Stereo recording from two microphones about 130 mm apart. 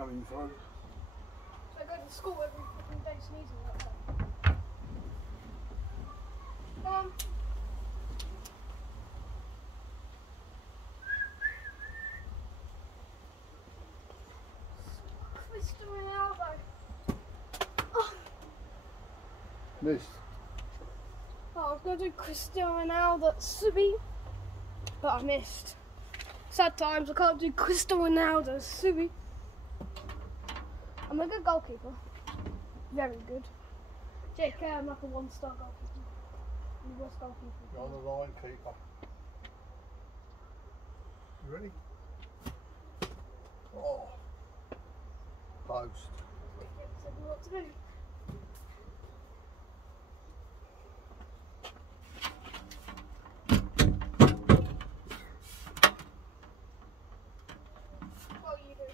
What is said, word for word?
Coming through. I go to school every fucking day sneezing like that. Mom. Missed my elbow. Oh. Missed. Oh, I was going to do Cristiano Ronaldo at Subi, but I missed. Sad times, I can't do Cristiano Ronaldo at Subi. I'm a good goalkeeper. Very good. J K, I'm like a one-star goalkeeper. I'm the worst goalkeeper. You're the line keeper. You ready? Oh. Post. What to do?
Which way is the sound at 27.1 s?
35° right (ahead or behind).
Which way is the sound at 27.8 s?
10° left (ahead or behind).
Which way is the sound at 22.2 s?
50° left (ahead or behind).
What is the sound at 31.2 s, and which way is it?
Speech, 35° right (ahead or behind).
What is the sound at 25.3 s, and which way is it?
A woman's voice, 15° left (ahead or behind).